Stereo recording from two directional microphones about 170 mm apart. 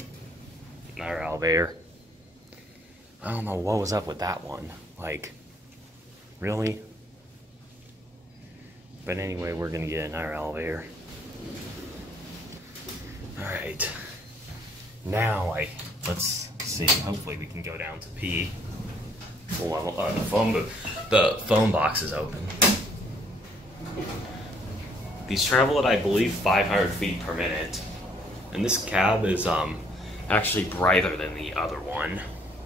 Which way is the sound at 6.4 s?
15° right (ahead or behind).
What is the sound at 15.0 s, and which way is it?
Speech, 15° right (ahead or behind).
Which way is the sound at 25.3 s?
Centre (ahead or behind).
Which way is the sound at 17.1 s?
15° right (ahead or behind).